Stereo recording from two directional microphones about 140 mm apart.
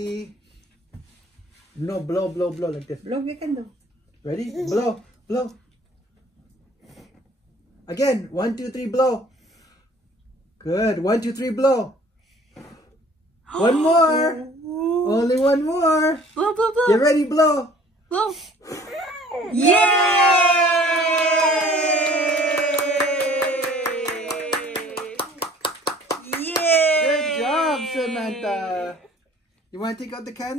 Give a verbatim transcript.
No, blow, blow, blow like this. Blow, you can do. Ready? Blow, blow. Again, one, two, three, blow. Good. One, two, three, blow. One more. Only one more. Blow, blow, blow. Get ready, blow. Blow. Yay! Yay! Good job, Samantha. You want to take out the candle?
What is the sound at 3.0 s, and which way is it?
Speech, 50° right (ahead or behind).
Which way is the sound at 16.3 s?
10° left (ahead or behind).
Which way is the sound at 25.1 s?
40° left (ahead or behind).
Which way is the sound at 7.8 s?
25° left (ahead or behind).